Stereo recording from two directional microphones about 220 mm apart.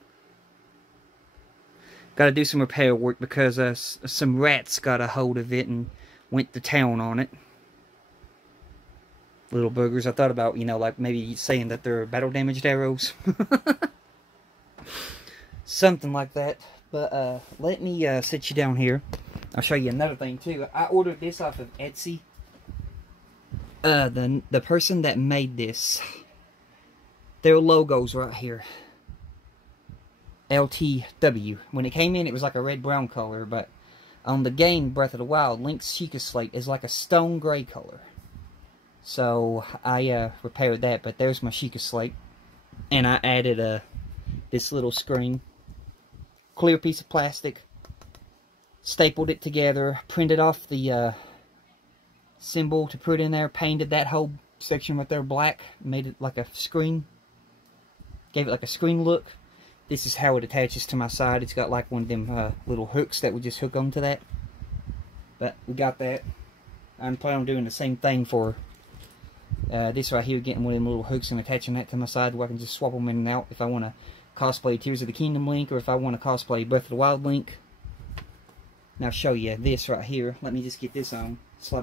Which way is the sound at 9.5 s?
5° right (ahead or behind).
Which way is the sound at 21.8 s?
30° left (ahead or behind).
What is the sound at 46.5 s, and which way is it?
Speech, 20° left (ahead or behind).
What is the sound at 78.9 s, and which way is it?
Speech, 30° left (ahead or behind).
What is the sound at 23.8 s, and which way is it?
Speech, 25° left (ahead or behind).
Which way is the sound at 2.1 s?
Centre (ahead or behind).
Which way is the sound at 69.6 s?
20° left (ahead or behind).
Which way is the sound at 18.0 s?
5° left (ahead or behind).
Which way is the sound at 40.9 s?
20° left (ahead or behind).